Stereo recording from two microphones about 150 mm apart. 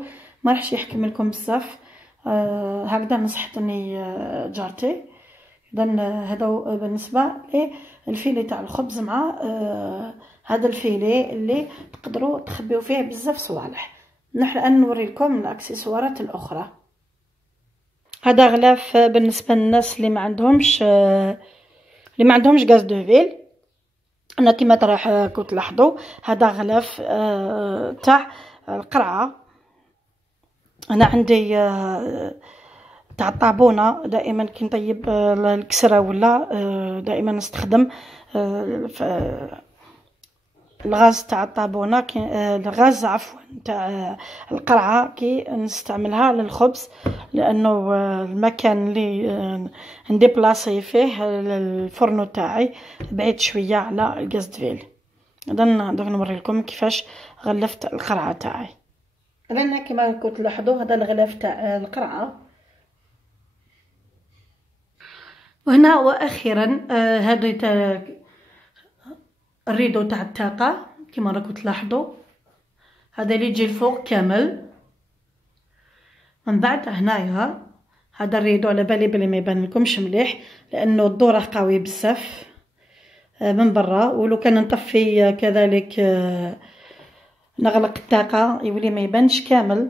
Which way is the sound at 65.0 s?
Centre (ahead or behind).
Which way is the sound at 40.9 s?
5° right (ahead or behind).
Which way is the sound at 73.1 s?
Centre (ahead or behind).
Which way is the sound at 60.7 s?
35° right (ahead or behind).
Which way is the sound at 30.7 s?
Centre (ahead or behind).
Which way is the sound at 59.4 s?
20° right (ahead or behind).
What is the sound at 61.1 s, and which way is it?
Speech, 15° right (ahead or behind).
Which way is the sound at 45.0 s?
10° right (ahead or behind).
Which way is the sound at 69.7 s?
5° left (ahead or behind).